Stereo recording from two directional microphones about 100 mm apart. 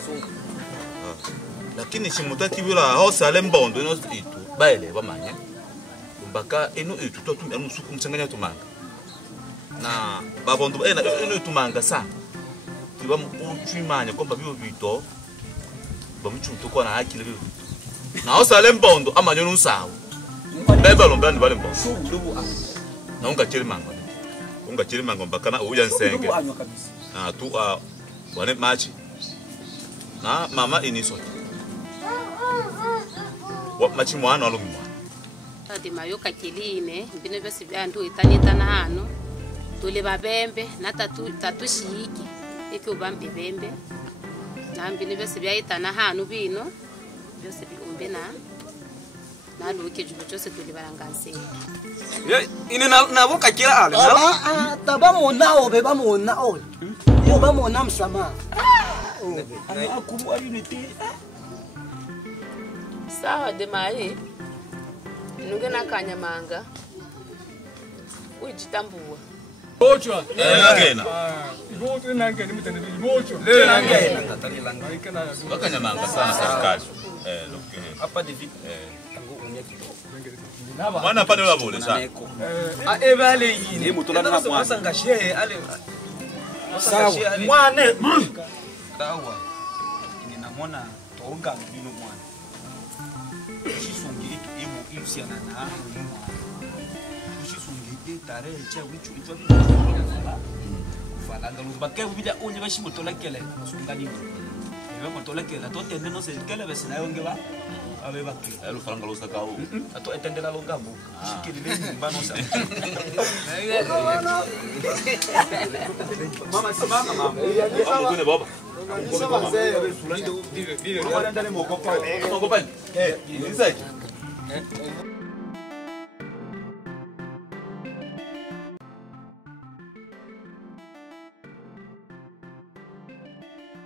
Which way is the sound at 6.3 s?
5° left (ahead or behind).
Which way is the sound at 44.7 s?
Centre (ahead or behind).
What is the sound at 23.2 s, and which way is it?
A man's voice, 5° left (ahead or behind).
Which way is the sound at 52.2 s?
5° left (ahead or behind).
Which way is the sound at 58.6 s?
10° left (ahead or behind).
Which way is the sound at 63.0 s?
5° left (ahead or behind).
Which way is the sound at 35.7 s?
Centre (ahead or behind).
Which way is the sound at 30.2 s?
5° left (ahead or behind).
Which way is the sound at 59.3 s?
40° left (ahead or behind).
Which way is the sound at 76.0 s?
10° left (ahead or behind).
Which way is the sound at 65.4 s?
5° left (ahead or behind).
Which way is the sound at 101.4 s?
5° left (ahead or behind).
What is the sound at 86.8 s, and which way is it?
Speech, 10° left (ahead or behind).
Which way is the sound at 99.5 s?
Centre (ahead or behind).